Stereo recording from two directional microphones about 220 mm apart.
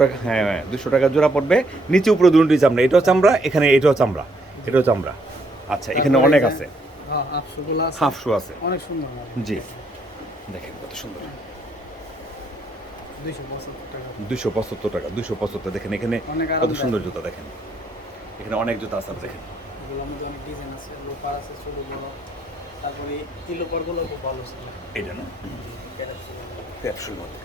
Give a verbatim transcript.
টাকা, হ্যাঁ হ্যাঁ দুশো টাকা জোড়া পড়বে। নিচে উপরে দুটোই চামড়া, এটাও চামড়া, এখানে এটাও চামড়া, এটাও চামড়া। আচ্ছা এখানে অনেক আছে, হাফ শু আছে, অনেক সুন্দর। জি দেখেন কত সুন্দর, দুইশো পঁচাত্তর টাকা, দুইশো পঁচাত্তর। দেখেন এখানে কত সুন্দর জুতা, দেখেন এখানে অনেক জুতা আছে, দেখেন এটা না ক্যাপসুল মধ্যে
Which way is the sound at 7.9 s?
Centre (ahead or behind).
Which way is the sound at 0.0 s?
5° left (ahead or behind).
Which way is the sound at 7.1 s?
50° left (ahead or behind).